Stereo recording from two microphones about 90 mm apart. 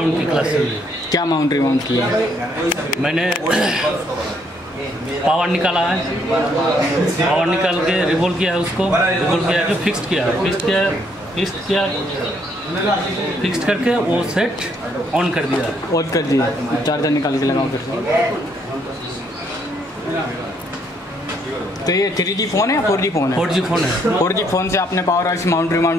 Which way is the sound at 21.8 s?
45° left (ahead or behind).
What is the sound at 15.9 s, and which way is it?
Speech, 40° left (ahead or behind).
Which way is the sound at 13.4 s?
5° right (ahead or behind).